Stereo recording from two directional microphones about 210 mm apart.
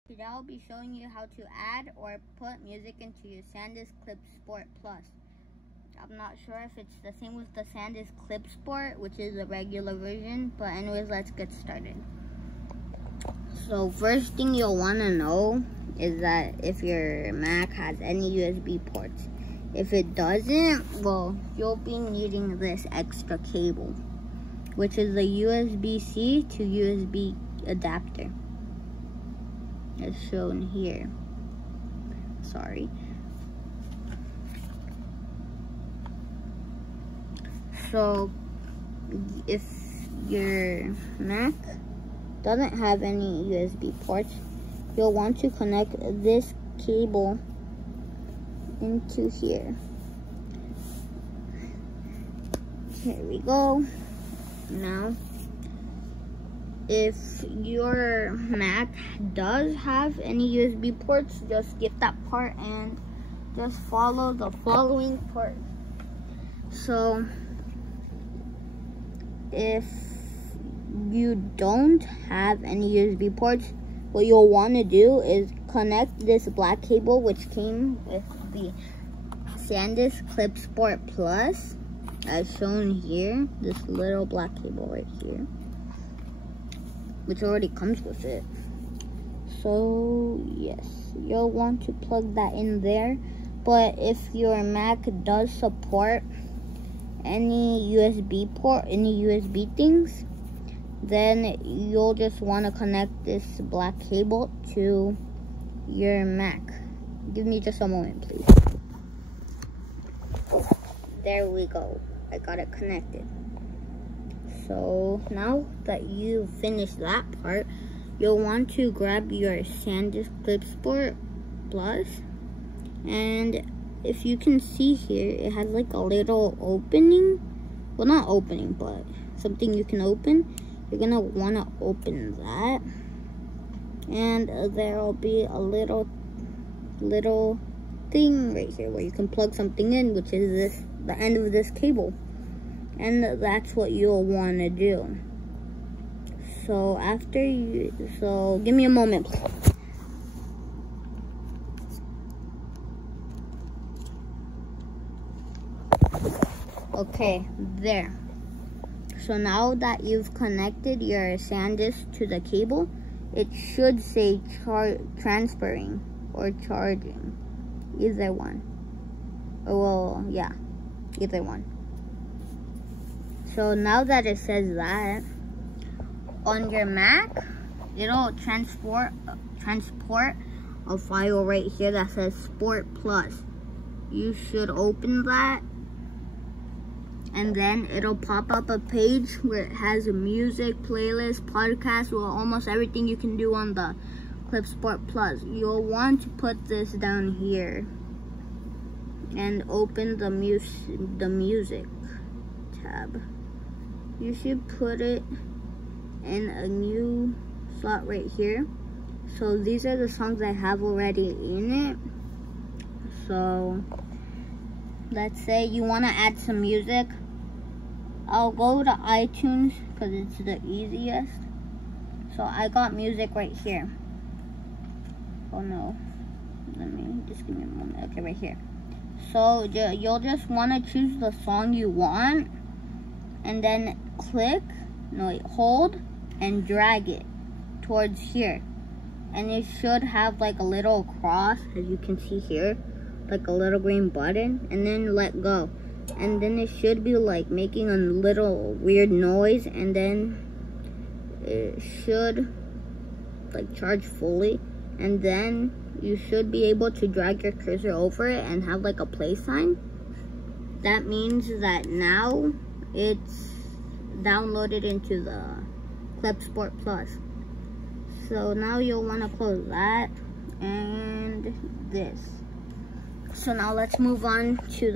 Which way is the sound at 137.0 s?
10° right (ahead or behind).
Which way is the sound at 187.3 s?
25° right (ahead or behind).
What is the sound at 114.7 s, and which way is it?
Speech, 10° right (ahead or behind).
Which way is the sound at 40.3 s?
10° right (ahead or behind).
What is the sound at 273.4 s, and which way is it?
Speech, 10° right (ahead or behind).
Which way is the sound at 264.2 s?
10° right (ahead or behind).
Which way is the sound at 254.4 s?
10° right (ahead or behind).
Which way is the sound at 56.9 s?
15° right (ahead or behind).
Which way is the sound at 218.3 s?
10° right (ahead or behind).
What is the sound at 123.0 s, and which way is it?
Speech, 10° right (ahead or behind).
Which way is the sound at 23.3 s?
10° right (ahead or behind).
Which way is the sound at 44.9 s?
15° right (ahead or behind).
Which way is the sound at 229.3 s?
10° right (ahead or behind).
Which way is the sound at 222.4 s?
10° right (ahead or behind).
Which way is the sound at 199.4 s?
10° right (ahead or behind).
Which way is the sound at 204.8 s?
10° right (ahead or behind).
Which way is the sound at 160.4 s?
15° right (ahead or behind).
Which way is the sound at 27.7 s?
10° right (ahead or behind).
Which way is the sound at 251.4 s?
10° right (ahead or behind).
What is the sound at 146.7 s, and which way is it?
Speech, 10° right (ahead or behind).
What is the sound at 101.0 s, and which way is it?
Speech, 15° right (ahead or behind).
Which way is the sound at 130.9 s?
10° right (ahead or behind).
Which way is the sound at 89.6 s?
30° right (ahead or behind).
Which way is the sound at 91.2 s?
15° right (ahead or behind).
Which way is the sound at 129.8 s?
50° left (ahead or behind).